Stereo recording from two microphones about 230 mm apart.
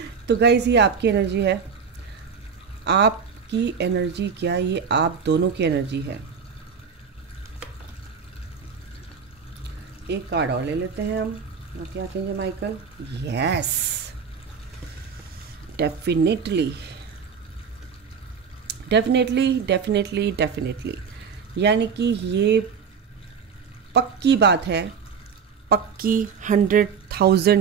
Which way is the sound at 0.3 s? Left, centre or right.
Right.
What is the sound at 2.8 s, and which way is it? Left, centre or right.
Speech, right.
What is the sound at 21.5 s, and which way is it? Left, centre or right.
Speech, right.